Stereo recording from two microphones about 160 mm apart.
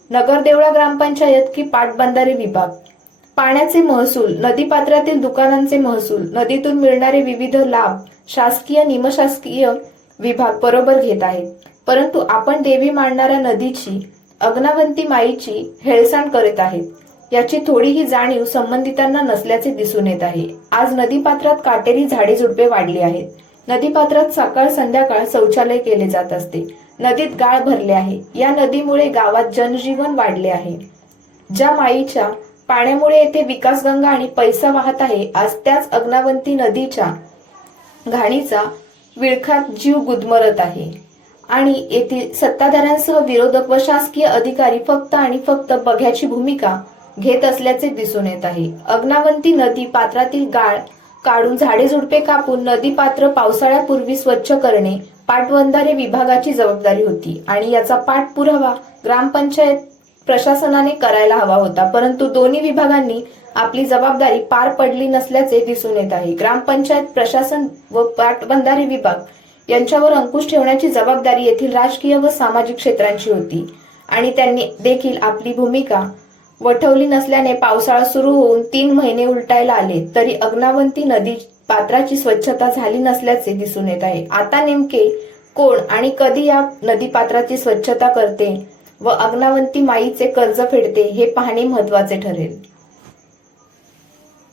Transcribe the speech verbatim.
नगरदेवळा ग्रामपंचायत की पाटबंधारे विभाग. पाण्याचे महसूल, नदीपात्रातील दुकानांचे महसूल, नदीतून मिळणारे विविध लाभ शासकीय निमशासकीय विभाग बरोबर घेत आहेत. परंतु आपण देवी मानणाऱ्या नदीची, अग्नावंती माईची हेळसांड करीत आहेत. याची थोडीही जाणीव संबंधितांना नसल्याचे दिसून येत आहे. आज नदीपात्रात काटेरी झाडे झुडपे वाढली आहेत. नदीपात्रात सकाळ संध्याकाळ शौचालय केले जात असते. नदीत गाळ भरले आहे. या नदीमुळे गावात जनजीवन वाढले आहे. ज्या माईच्या पाण्यामुळे येथे विकासगंगा आणि पैसा वाहत आहे, आज त्याच अग्नावंती नदीच्या घाणीचा विळखात जीव गुदमरत आहे. आणि येथील सत्ताधाऱ्यांसह विरोधक व शासकीय अधिकारी फक्त आणि फक्त बघ्याची भूमिका घेत असल्याचे दिसून येत आहे. अग्नावंती नदी पात्रातील गाळ काढून झाडे झुडपे कापून नदी पात्र पावसाळ्यापूर्वी स्वच्छ करणे पाटबंधारे विभागाची जबाबदारी होती आणि याचा पाठपुरावा ग्रामपंचायत प्रशासनाने करायला हवा होता. परंतु दोन्ही विभागांनी आपली जबाबदारी पार पडली नसल्याचे दिसून येत आहे. ग्रामपंचायत प्रशासन व पाटबंधारे विभाग यांच्यावर अंकुश ठेवण्याची जबाबदारी येथील राजकीय व सामाजिक क्षेत्रांची होती आणि त्यांनी देखील आपली भूमिका वठवली नसल्याने पावसाळा सुरू होऊन तीन महिने उलटायला आले तरी अग्नावंती नदी पात्राची स्वच्छता झाली नसल्याचे दिसून येत आहे. आता नेमके कोण आणि कधी या नदी पात्राची स्वच्छता करते व अग्नावंती माईचे कर्ज फेडते हे पाहणे महत्वाचे ठरेल.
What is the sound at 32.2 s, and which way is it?
A woman's voice, 45° left (ahead or behind).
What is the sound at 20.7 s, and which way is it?
A woman's voice, 35° left (ahead or behind).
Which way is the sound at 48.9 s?
35° left (ahead or behind).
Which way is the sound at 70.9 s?
35° left (ahead or behind).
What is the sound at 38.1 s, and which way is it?
A woman's voice, 35° left (ahead or behind).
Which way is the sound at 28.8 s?
45° left (ahead or behind).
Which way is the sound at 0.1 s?
35° left (ahead or behind).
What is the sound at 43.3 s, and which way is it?
A woman's voice, 40° left (ahead or behind).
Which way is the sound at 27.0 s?
40° left (ahead or behind).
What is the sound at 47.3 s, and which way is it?
A woman's voice, 35° left (ahead or behind).